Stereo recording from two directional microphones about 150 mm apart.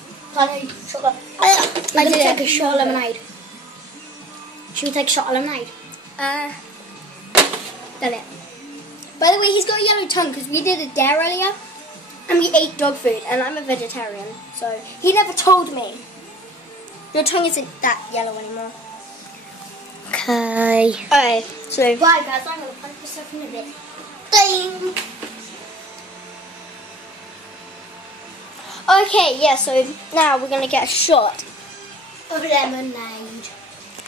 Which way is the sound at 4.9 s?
50° right (ahead or behind).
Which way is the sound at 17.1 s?
40° left (ahead or behind).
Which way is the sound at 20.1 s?
Centre (ahead or behind).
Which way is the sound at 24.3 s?
25° right (ahead or behind).